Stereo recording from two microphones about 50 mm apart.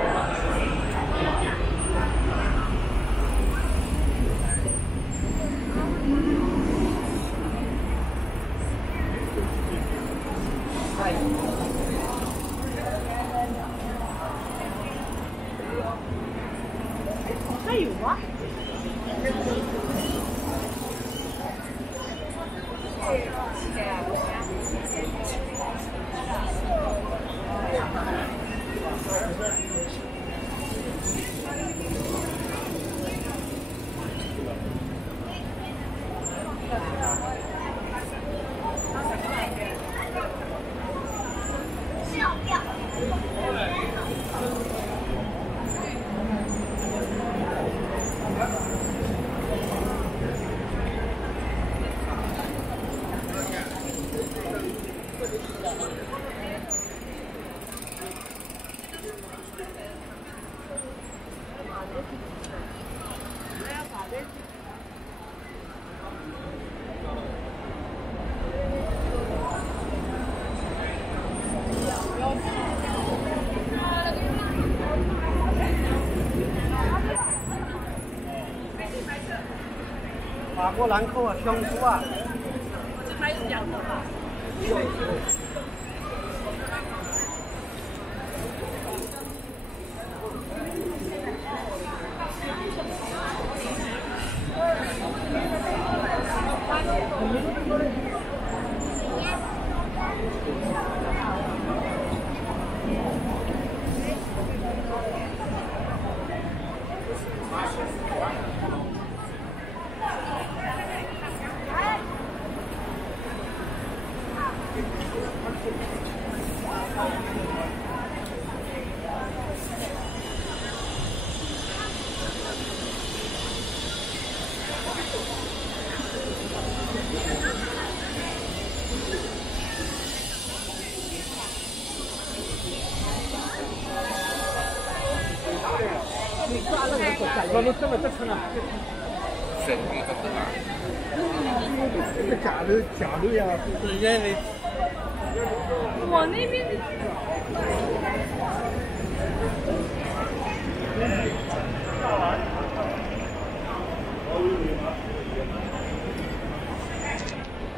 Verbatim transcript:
还有吗？法国兰蔻啊，香菇啊。这还有两个吧？有。我们怎么这吃呢？水米这个啊，这个假肉假肉呀，是原味。我那边的。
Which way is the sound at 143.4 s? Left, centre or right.
Centre.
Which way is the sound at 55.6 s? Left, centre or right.
Centre.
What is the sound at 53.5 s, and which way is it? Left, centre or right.
Vehicle, centre.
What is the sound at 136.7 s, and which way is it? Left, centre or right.
Speech, centre.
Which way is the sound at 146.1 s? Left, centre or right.
Centre.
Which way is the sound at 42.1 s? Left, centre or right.
Centre.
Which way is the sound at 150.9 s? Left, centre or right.
Centre.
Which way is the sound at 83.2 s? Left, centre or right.
Right.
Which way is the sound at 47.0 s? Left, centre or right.
Centre.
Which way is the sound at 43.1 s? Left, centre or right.
Centre.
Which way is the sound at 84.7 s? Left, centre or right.
Centre.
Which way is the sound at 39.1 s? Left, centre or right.
Centre.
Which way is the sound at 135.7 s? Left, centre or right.
Centre.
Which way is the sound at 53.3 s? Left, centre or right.
Centre.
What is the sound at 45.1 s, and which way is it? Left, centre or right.
Vehicle, centre.